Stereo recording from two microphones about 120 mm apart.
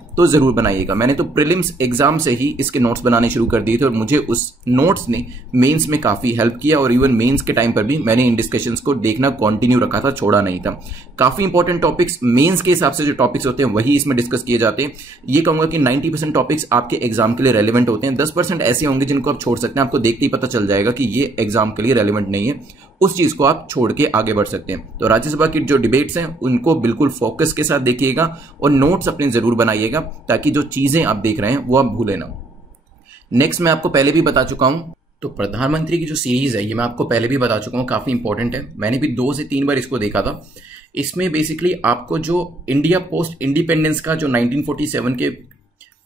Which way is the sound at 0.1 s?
25° right (ahead or behind).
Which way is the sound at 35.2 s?
10° right (ahead or behind).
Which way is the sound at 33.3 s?
20° right (ahead or behind).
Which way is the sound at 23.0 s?
25° right (ahead or behind).